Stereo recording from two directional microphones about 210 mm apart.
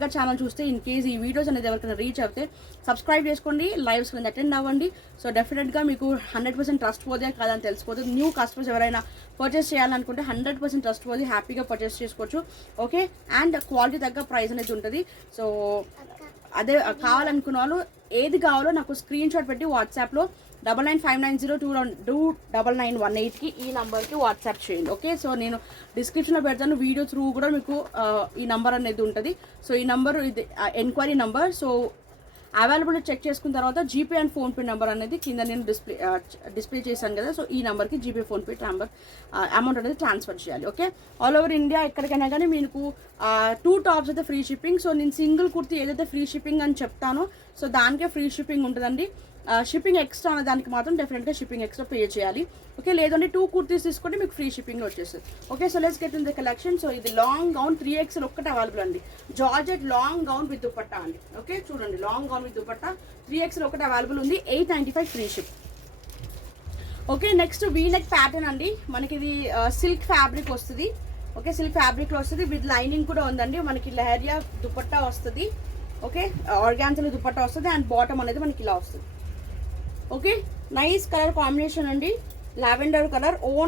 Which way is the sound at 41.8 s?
15° left (ahead or behind).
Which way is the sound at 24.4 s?
15° left (ahead or behind).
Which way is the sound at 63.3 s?
15° left (ahead or behind).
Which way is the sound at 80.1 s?
15° left (ahead or behind).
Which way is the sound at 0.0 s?
20° left (ahead or behind).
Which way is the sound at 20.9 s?
20° left (ahead or behind).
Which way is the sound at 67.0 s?
20° left (ahead or behind).